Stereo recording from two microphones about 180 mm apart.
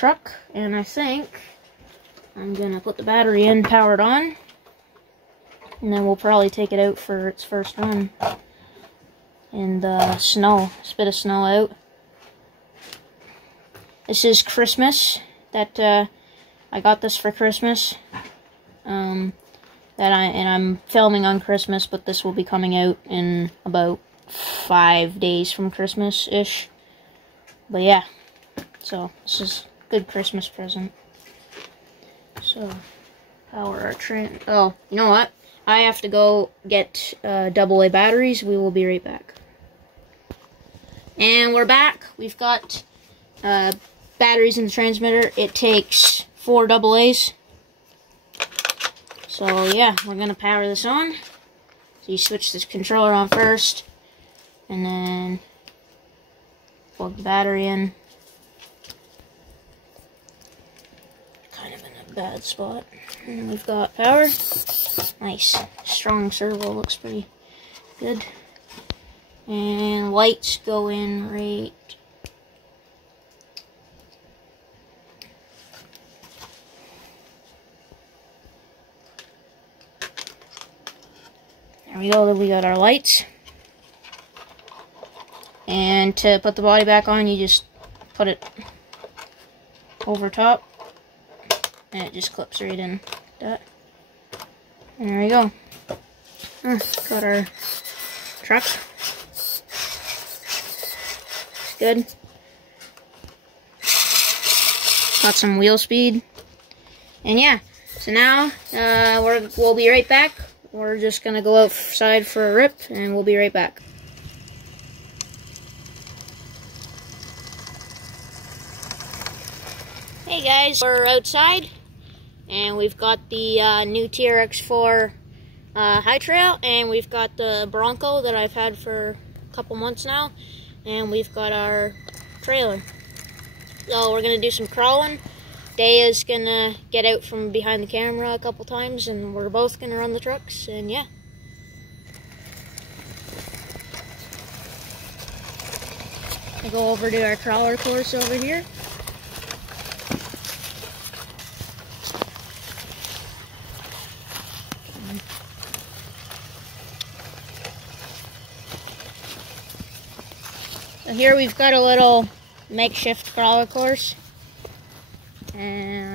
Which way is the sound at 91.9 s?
45° right (ahead or behind).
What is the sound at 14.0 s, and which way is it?
Speech, 35° right (ahead or behind).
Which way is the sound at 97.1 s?
70° right (ahead or behind).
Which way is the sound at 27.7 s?
35° right (ahead or behind).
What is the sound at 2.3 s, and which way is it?
Speech, 65° right (ahead or behind).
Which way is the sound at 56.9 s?
20° right (ahead or behind).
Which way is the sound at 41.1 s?
70° right (ahead or behind).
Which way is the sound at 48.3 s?
5° left (ahead or behind).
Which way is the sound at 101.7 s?
50° right (ahead or behind).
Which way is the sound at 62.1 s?
45° right (ahead or behind).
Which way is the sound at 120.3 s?
35° right (ahead or behind).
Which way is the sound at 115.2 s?
30° left (ahead or behind).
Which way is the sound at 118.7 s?
15° left (ahead or behind).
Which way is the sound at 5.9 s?
35° right (ahead or behind).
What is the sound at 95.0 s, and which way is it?
Speech, 50° right (ahead or behind).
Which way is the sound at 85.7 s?
50° right (ahead or behind).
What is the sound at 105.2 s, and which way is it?
Speech, 70° right (ahead or behind).